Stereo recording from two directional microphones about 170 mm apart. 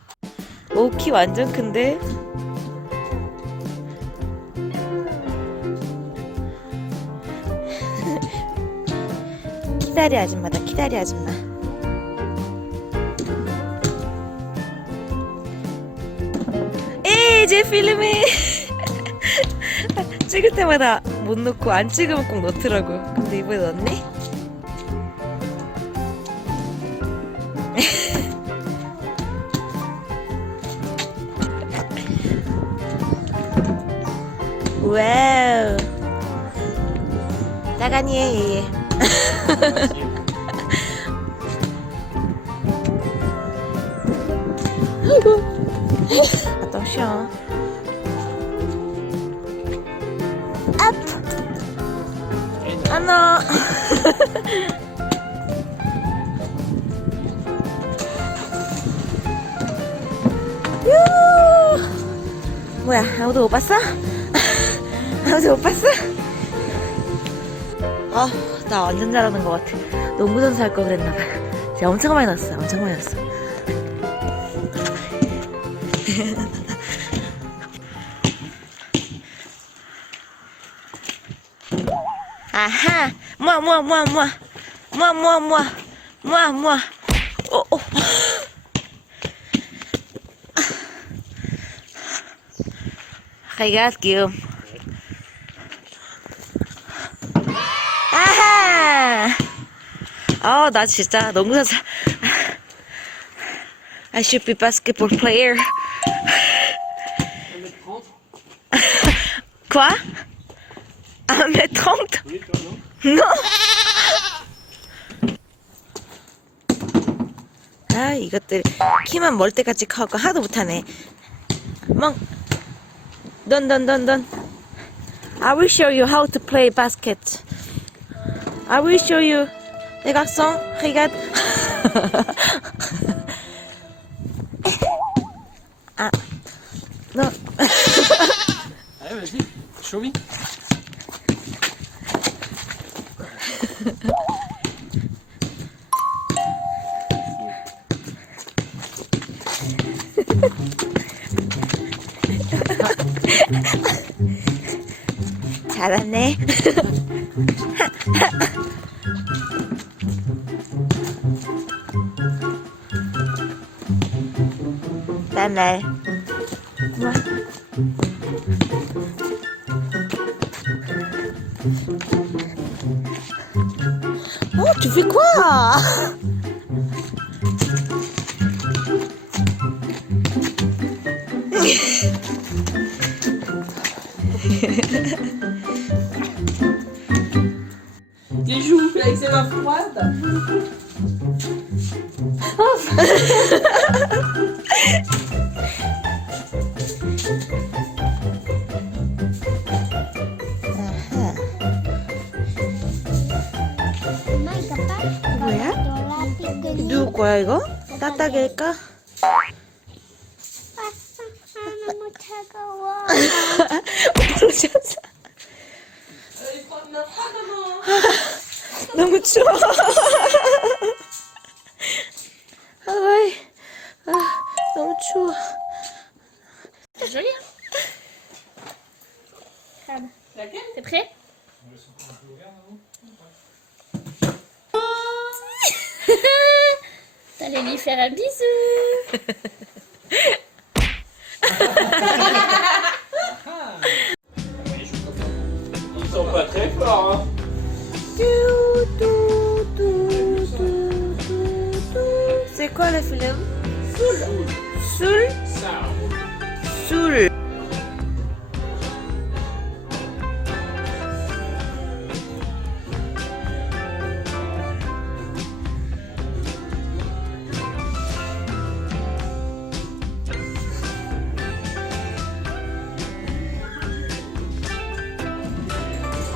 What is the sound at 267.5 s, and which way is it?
Music, centre (ahead or behind).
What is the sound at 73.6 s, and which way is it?
Music, centre (ahead or behind).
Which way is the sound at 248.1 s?
10° left (ahead or behind).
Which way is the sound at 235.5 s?
65° right (ahead or behind).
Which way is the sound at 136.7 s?
5° right (ahead or behind).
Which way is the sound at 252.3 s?
15° left (ahead or behind).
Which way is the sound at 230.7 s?
90° right.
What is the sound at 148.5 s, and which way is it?
Dog, 20° left (ahead or behind).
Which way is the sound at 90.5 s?
30° right (ahead or behind).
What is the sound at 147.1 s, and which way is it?
Doorbell, 45° left (ahead or behind).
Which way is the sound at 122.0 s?
5° left (ahead or behind).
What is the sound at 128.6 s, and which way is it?
Music, 10° left (ahead or behind).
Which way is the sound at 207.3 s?
Centre (ahead or behind).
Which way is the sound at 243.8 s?
10° left (ahead or behind).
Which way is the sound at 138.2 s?
Centre (ahead or behind).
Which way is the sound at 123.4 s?
5° left (ahead or behind).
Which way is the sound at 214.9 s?
5° left (ahead or behind).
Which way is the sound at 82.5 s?
Centre (ahead or behind).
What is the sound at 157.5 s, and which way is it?
Music, 10° left (ahead or behind).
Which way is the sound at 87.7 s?
20° right (ahead or behind).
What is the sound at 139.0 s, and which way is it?
Basketball bounce, centre (ahead or behind).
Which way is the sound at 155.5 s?
10° left (ahead or behind).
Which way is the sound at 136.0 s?
15° left (ahead or behind).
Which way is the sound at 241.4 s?
10° left (ahead or behind).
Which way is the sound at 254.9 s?
10° left (ahead or behind).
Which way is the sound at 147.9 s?
20° left (ahead or behind).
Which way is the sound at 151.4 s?
15° right (ahead or behind).